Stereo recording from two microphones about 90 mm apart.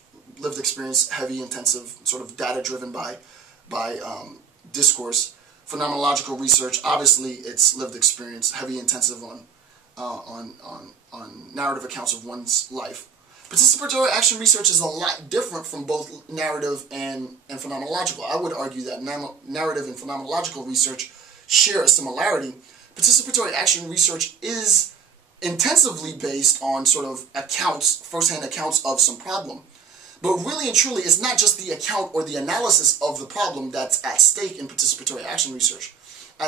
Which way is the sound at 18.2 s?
5° right (ahead or behind).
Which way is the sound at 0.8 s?
Centre (ahead or behind).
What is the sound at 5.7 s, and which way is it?
A man's voice, centre (ahead or behind).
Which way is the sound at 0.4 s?
Centre (ahead or behind).